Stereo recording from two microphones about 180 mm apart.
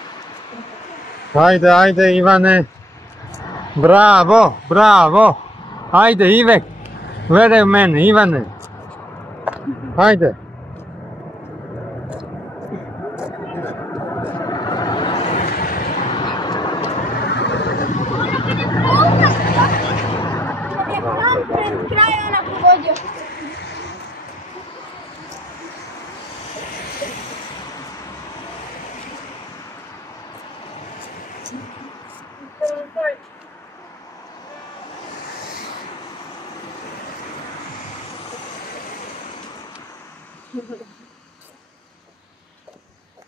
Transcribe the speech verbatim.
Ajde, ajde Ivane. Bravo, bravo. Ajde Ivek. Gledaj u mene, Ivane. Ajde. Pred kraj ona pogodio.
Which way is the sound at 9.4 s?
5° right (ahead or behind).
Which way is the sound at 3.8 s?
10° right (ahead or behind).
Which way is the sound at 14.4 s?
20° left (ahead or behind).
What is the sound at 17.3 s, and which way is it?
Vehicle, 75° left (ahead or behind).